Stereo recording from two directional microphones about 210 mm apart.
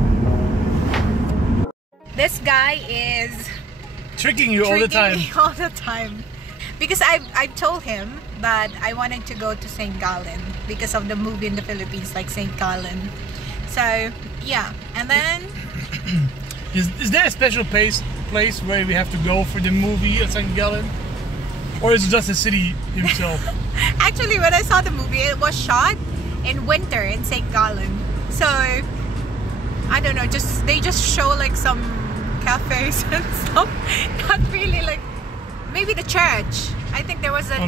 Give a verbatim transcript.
This guy is tricking you tricking all the time. Me all the time. Because I've, I've told him that I wanted to go to Saint Gallen because of the movie in the Philippines, like Saint Gallen. So, yeah. And then... is, is there a special place, place where we have to go for the movie at Saint Gallen? Or is it just the city himself? Actually, when I saw the movie, it was shot in winter in Saint Gallen. So, I don't know, just they just show like some cafes and stuff. Not really like, maybe the church. I think there was a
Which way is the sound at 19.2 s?
25° left (ahead or behind).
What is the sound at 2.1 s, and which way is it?
Speech, centre (ahead or behind).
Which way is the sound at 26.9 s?
Centre (ahead or behind).